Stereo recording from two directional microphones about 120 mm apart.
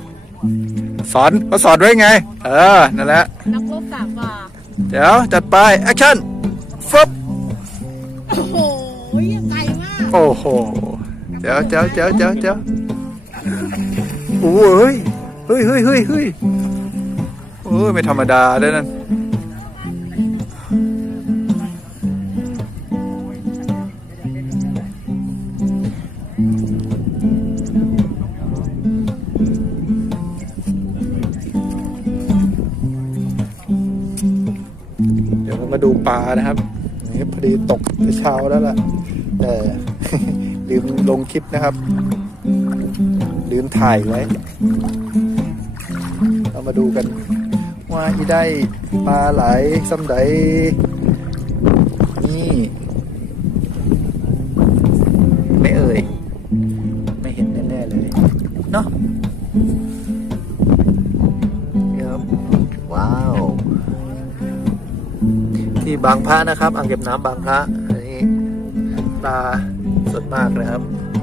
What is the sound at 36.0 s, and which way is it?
Speech, 5° right (ahead or behind).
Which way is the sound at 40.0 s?
30° right (ahead or behind).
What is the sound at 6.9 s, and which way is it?
Music, centre (ahead or behind).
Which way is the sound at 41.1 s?
20° right (ahead or behind).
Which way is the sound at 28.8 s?
Centre (ahead or behind).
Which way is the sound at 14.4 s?
25° left (ahead or behind).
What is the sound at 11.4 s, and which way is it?
Speech, centre (ahead or behind).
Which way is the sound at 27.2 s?
Centre (ahead or behind).